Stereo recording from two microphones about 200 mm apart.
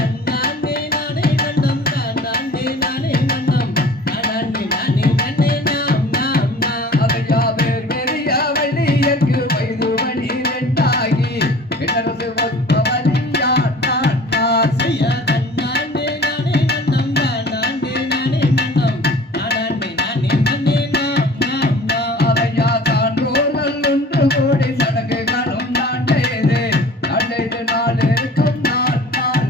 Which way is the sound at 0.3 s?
50° left (ahead or behind).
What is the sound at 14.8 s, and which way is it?
Tabla, 55° left (ahead or behind).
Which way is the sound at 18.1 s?
55° left (ahead or behind).